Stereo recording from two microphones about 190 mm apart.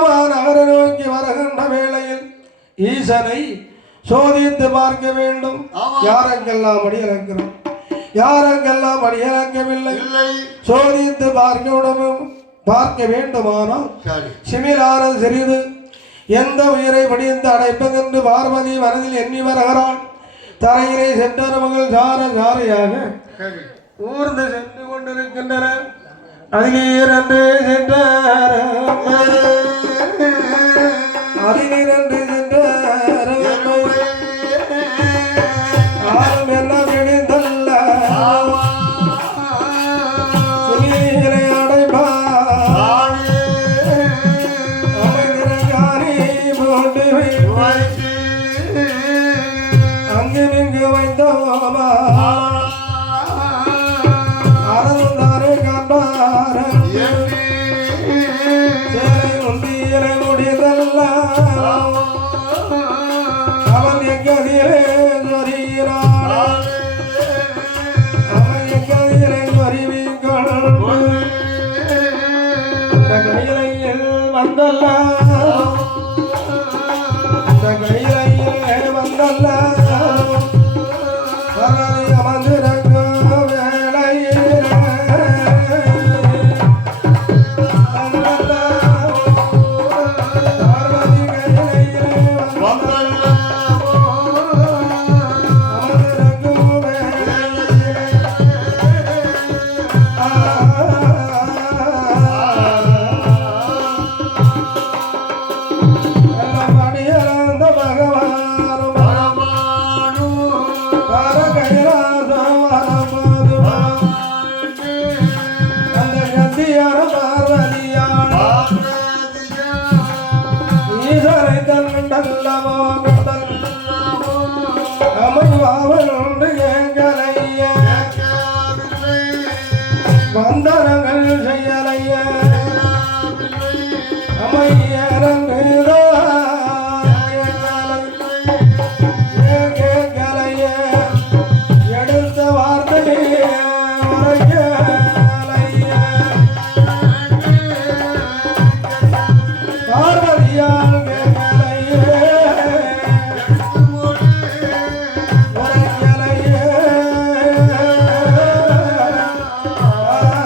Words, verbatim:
நகர நோக்கி வருகின்ற வேளையில் ஈசனை சோதித்து பார்க்க வேண்டும். யாரெங்கெல்லாம் அடியிறக்கிறோம், யாரெங்கெல்லாம் அடியிறக்கவில்லை, சோதித்து பார்க்க பார்க்க வேண்டுமானால் சிமிலான சிறிது எந்த உயிரை படிந்து அடைப்பதென்று பார்வதி மனதில் எண்ணி வருகிறான். தரையிலே சென்றவர்கள் சார சாரையாக ஊர்ந்து சென்று கொண்டிருக்கின்றன. அதிலே நன்றே சென்றார், அதிலே நன்றே சென்றார். ஆளும் எல்லாம் இணைந்தல்ல சுமீலை அடைப்பார் அமைந்திரங்காரி போட்டு வைத்து அங்கு நின்று வைத்தோமா அறந்தாரே காண்பார முந்தியலை முடிதல்ல அவன் எங்கதிலே சொறிகிறான். அவன் எங்கதிலே சொறிவிக்கொள் கையிலையில் வந்தல்ல கையிலையிலே வந்தல்ல அமர்ந்திருக்க வேளையில் வந்தனங்கள் செய்யலைய அமையரங்குதா கேட்கலைய எடுத்த வார்த்தையே உரைக்கலைய பார்வதியால் கேட்கலைய உரைக்கலைய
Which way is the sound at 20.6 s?
40° right (ahead or behind).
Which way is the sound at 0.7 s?
45° right (ahead or behind).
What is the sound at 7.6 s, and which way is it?
Music, 45° right (ahead or behind).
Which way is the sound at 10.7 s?
45° right (ahead or behind).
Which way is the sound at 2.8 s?
45° right (ahead or behind).